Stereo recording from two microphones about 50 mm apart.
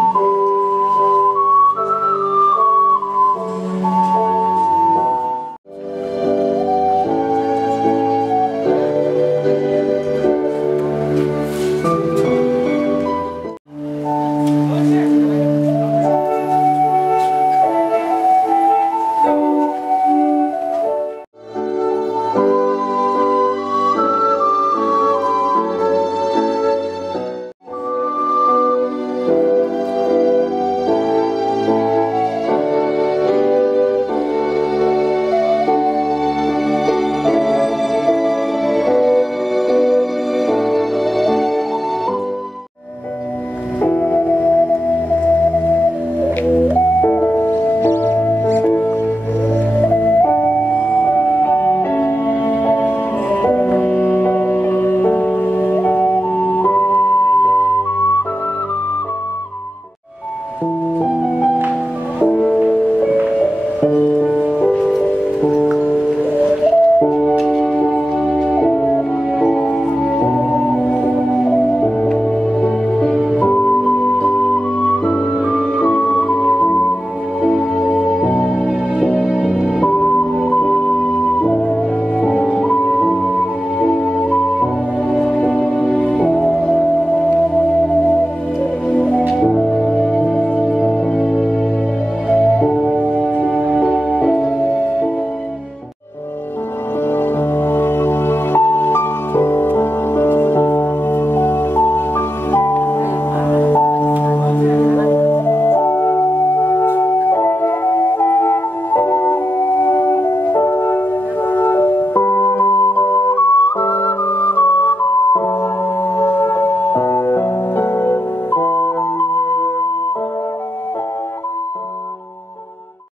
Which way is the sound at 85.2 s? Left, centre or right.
Centre.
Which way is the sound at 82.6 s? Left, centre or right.
Centre.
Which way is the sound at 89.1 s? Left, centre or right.
Centre.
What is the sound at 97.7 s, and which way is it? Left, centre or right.
Music, left.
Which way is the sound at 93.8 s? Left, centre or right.
Centre.